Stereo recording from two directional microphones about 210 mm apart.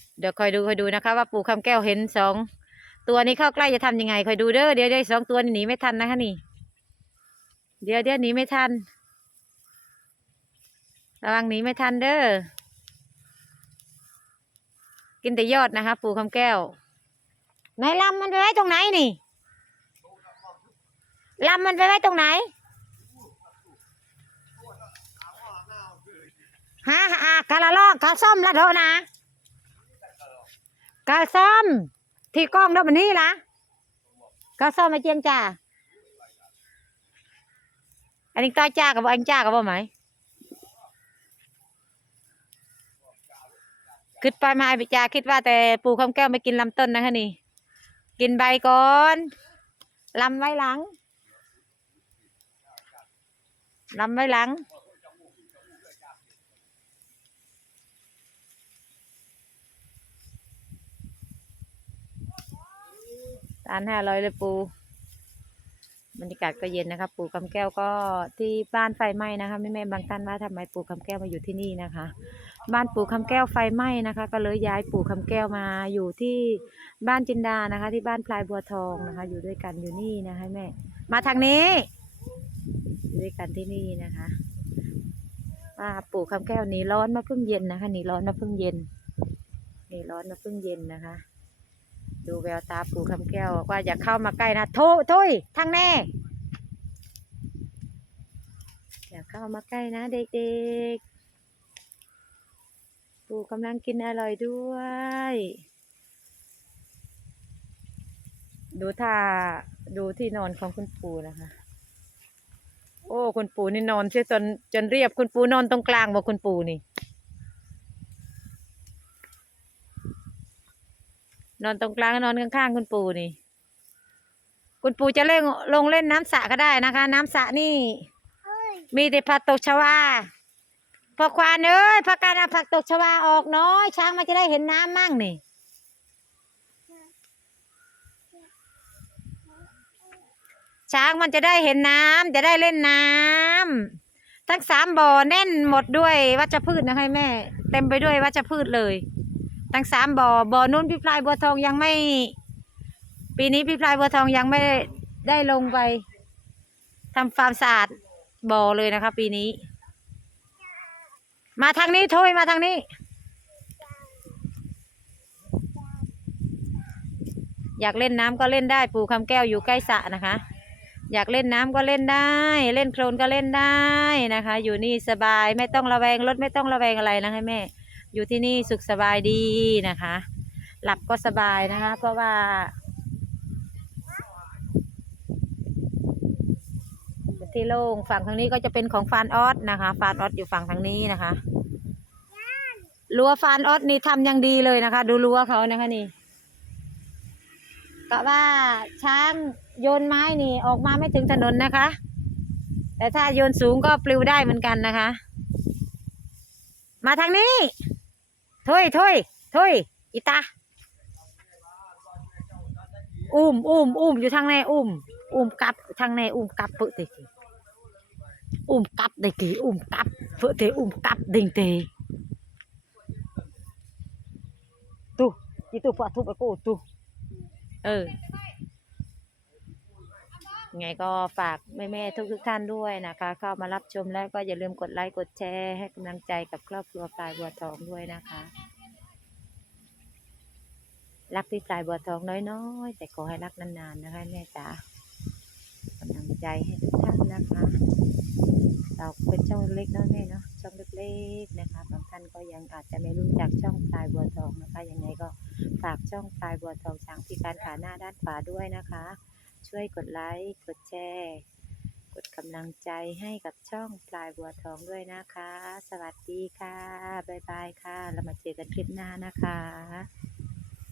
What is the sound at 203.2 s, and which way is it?
Speech, 10° right (ahead or behind).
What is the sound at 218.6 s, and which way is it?
Speech, 30° right (ahead or behind).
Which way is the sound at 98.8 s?
5° left (ahead or behind).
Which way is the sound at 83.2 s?
5° right (ahead or behind).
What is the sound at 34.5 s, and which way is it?
A woman's voice, 10° right (ahead or behind).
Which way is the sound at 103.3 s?
Centre (ahead or behind).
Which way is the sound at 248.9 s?
5° left (ahead or behind).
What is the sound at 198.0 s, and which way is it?
A woman's voice, 20° right (ahead or behind).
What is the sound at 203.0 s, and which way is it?
Speech, 15° right (ahead or behind).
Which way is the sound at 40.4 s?
10° left (ahead or behind).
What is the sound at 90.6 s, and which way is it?
Speech, 10° right (ahead or behind).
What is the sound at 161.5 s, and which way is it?
Speech, centre (ahead or behind).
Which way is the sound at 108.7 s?
15° right (ahead or behind).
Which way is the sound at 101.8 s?
40° right (ahead or behind).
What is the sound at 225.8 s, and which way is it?
Speech, 5° left (ahead or behind).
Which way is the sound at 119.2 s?
45° right (ahead or behind).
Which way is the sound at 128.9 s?
5° right (ahead or behind).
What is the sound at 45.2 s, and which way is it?
Speech, centre (ahead or behind).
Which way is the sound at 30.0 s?
35° left (ahead or behind).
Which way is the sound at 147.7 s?
Centre (ahead or behind).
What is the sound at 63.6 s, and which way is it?
Speech, 10° right (ahead or behind).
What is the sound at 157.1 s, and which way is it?
A woman's voice, centre (ahead or behind).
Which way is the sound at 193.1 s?
20° right (ahead or behind).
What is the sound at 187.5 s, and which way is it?
A woman's voice, 10° right (ahead or behind).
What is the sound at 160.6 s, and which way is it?
Cat, 30° right (ahead or behind).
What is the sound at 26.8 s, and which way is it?
Speech, 15° right (ahead or behind).